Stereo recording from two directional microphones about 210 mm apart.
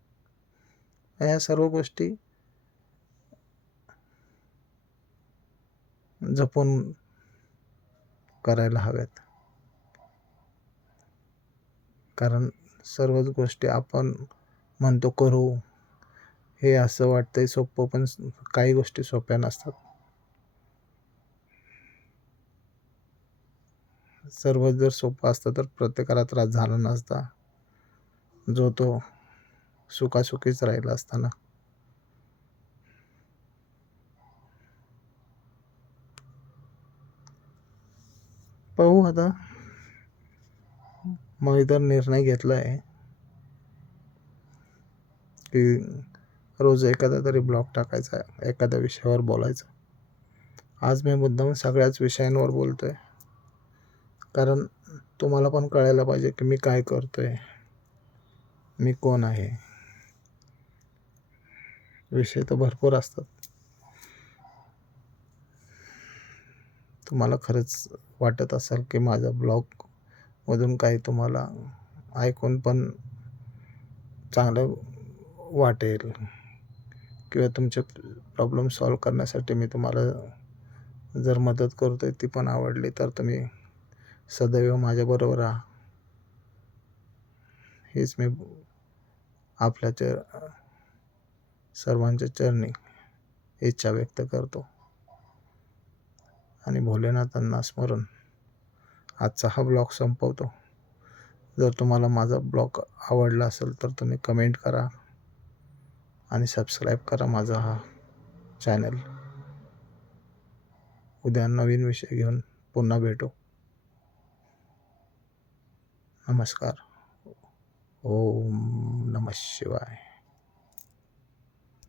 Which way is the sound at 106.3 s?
25° left (ahead or behind).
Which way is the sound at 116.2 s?
25° left (ahead or behind).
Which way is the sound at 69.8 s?
25° left (ahead or behind).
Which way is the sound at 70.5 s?
25° left (ahead or behind).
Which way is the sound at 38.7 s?
30° left (ahead or behind).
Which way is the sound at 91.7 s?
25° left (ahead or behind).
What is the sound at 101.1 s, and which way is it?
Crow, 25° left (ahead or behind).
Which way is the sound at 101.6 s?
25° left (ahead or behind).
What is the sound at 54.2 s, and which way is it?
Speech, 25° left (ahead or behind).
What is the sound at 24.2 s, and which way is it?
Speech, 25° left (ahead or behind).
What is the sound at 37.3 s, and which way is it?
Clicking, 30° left (ahead or behind).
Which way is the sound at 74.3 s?
30° left (ahead or behind).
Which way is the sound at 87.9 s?
25° left (ahead or behind).